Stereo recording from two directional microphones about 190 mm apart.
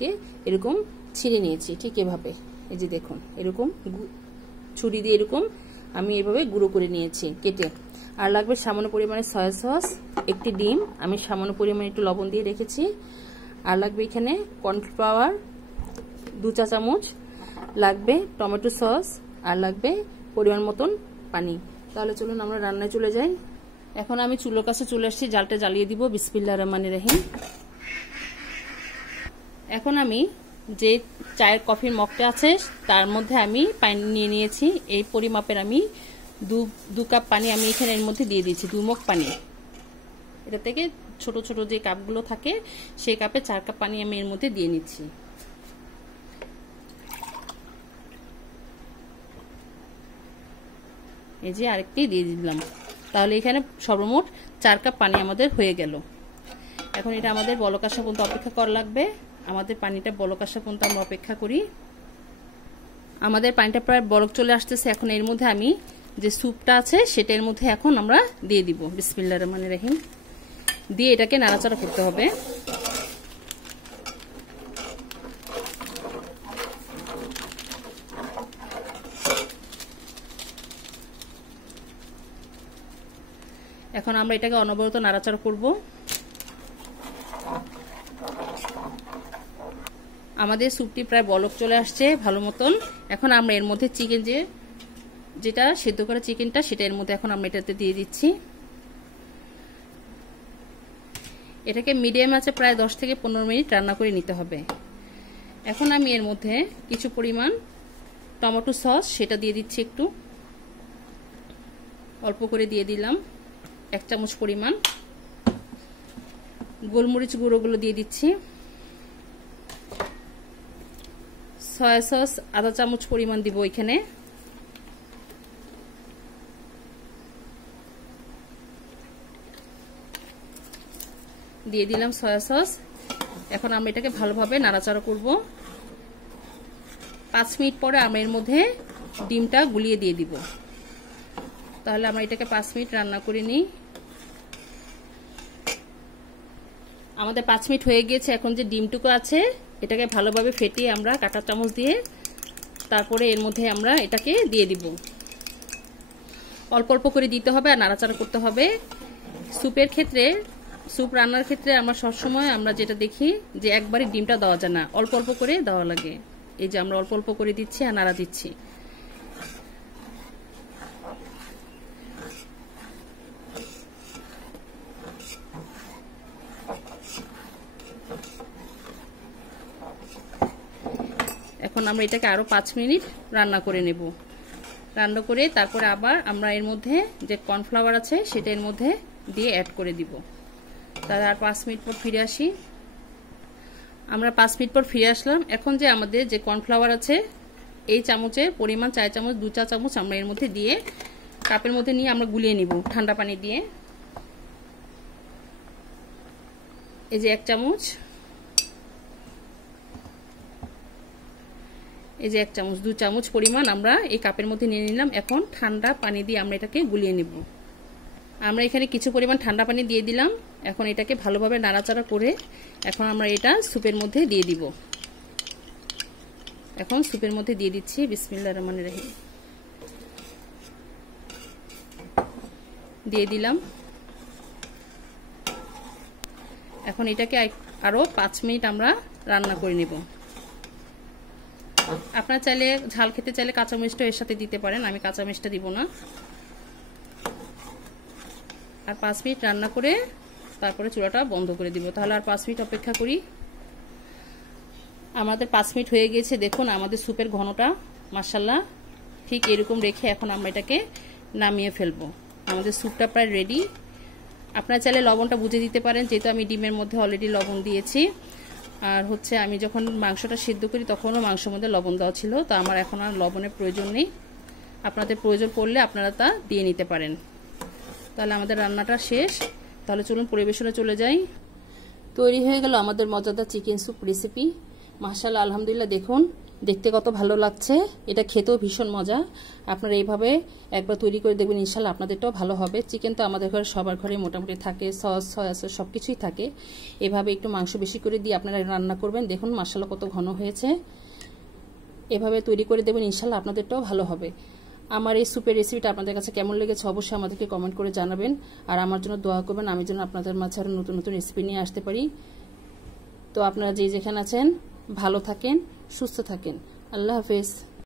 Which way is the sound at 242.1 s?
50° left (ahead or behind).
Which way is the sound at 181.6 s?
55° left (ahead or behind).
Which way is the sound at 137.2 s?
50° left (ahead or behind).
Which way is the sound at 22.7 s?
15° right (ahead or behind).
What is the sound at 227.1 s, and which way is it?
A woman's voice, 50° left (ahead or behind).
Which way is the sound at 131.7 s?
55° left (ahead or behind).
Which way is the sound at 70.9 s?
50° left (ahead or behind).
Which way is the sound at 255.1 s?
35° left (ahead or behind).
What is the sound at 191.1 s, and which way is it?
A woman's voice, 55° left (ahead or behind).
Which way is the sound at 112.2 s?
50° left (ahead or behind).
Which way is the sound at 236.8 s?
50° left (ahead or behind).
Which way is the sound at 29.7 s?
40° left (ahead or behind).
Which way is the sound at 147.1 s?
35° left (ahead or behind).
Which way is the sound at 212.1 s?
50° left (ahead or behind).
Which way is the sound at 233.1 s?
50° left (ahead or behind).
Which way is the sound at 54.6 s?
45° left (ahead or behind).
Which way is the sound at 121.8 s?
45° left (ahead or behind).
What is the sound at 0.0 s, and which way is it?
A woman's voice, 15° right (ahead or behind).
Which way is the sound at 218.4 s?
50° left (ahead or behind).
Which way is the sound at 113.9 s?
45° left (ahead or behind).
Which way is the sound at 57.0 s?
35° left (ahead or behind).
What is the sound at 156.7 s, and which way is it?
A woman's voice, 55° left (ahead or behind).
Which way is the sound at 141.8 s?
50° left (ahead or behind).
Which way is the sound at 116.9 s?
50° left (ahead or behind).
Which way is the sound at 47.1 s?
40° left (ahead or behind).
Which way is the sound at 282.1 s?
20° right (ahead or behind).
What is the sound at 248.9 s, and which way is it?
A woman's voice, 50° left (ahead or behind).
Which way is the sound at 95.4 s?
45° left (ahead or behind).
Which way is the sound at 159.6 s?
50° left (ahead or behind).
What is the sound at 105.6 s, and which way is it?
Speech, 55° left (ahead or behind).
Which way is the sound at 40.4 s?
30° left (ahead or behind).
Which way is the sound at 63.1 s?
50° left (ahead or behind).